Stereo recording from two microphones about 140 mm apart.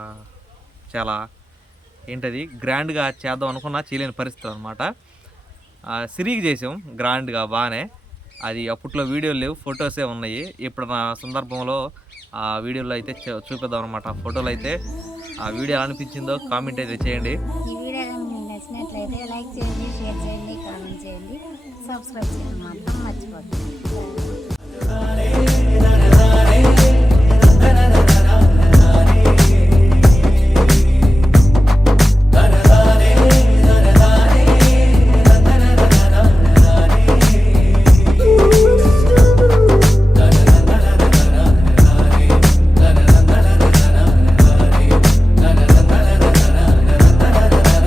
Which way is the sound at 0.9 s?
5° right (ahead or behind).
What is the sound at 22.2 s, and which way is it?
Music, centre (ahead or behind).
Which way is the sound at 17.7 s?
20° left (ahead or behind).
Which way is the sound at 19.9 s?
20° left (ahead or behind).